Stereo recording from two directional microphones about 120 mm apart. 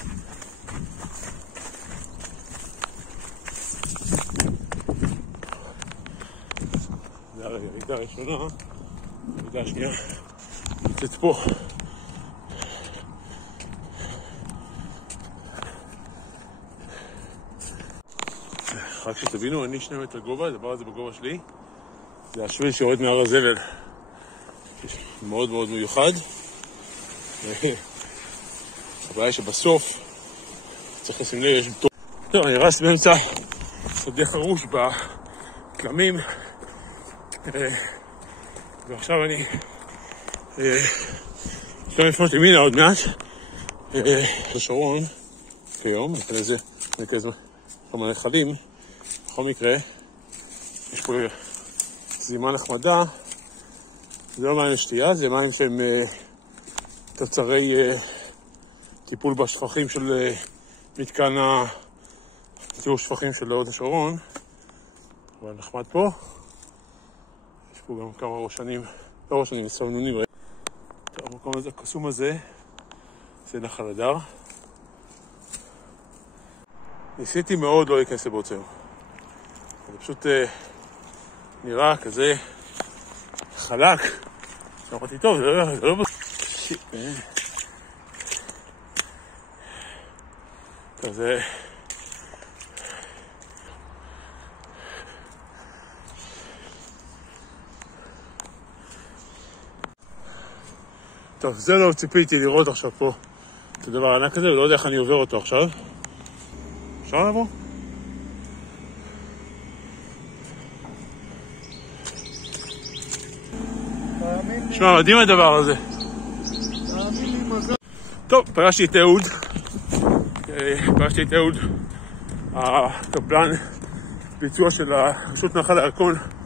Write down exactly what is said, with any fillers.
זה הירידה הראשונה, הירידה השנייה נמצאת פה. רק שתבינו, אני שני מטר גובה, הדבר הזה בגובה שלי. זה השביל שיורד מהר הזבל. מאוד מאוד מיוחד. הבעיה שבסוף צריך לשים לב, יש טוב. טוב, אני רס באמצע שדה חרוש בתלמים. ועכשיו אני אפשר לפנות ימינה עוד מעט לשרון כיום, ניתן לזה נקז כמה נחלים. בכל מקרה יש פה זימה נחמדה, זה לא מים לשתייה, זה מים שהם תוצרי טיפול בשפכים של מתקן הטיהור שפכים של הוד השרון, אבל נחמד פה. יש פה גם כמה ראשנים, לא ראשנים, סבנונים. טוב, המקום הזה, הקסום הזה, זה נחל הדר. ניסיתי מאוד לא להיכנס לבוצר. זה פשוט אה, נראה כזה חלק. אמרתי, טוב, זה לא... זה לא... טוב, זה... טוב, זה לא ציפיתי לראות עכשיו פה את הדבר הענק הזה, ולא יודע איך אני עובר אותו עכשיו. אפשר לעבור? תשמע, מדהים הדבר הזה. טוב, פגשתי את אהוד. פגשתי את אהוד, הקבלן ביצוע של רשות נחל הירקון.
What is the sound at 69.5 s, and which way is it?
Speech, 45° right (ahead or behind).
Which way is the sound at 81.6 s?
15° left (ahead or behind).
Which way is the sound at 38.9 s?
45° right (ahead or behind).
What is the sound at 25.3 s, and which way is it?
Speech, 55° right (ahead or behind).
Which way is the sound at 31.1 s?
85° right.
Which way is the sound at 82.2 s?
Centre (ahead or behind).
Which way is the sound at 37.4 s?
30° right (ahead or behind).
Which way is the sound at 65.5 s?
15° right (ahead or behind).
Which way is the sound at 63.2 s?
30° right (ahead or behind).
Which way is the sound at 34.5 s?
15° right (ahead or behind).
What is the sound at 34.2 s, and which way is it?
Speech, 25° right (ahead or behind).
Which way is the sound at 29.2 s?
55° right (ahead or behind).